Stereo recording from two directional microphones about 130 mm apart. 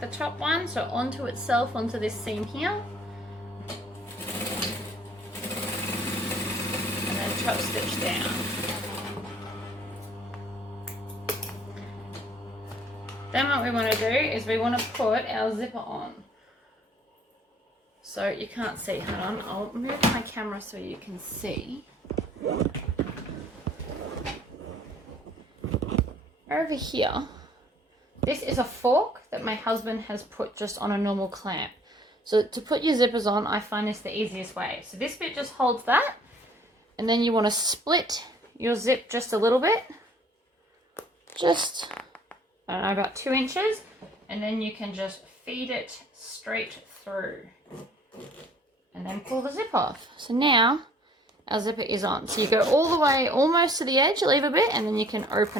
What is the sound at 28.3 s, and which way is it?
Speech, 20° right (ahead or behind).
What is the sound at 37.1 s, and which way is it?
Speech, 35° right (ahead or behind).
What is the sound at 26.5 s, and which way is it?
A woman's voice, 30° right (ahead or behind).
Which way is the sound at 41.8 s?
10° left (ahead or behind).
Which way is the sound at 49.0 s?
20° right (ahead or behind).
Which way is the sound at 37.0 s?
30° right (ahead or behind).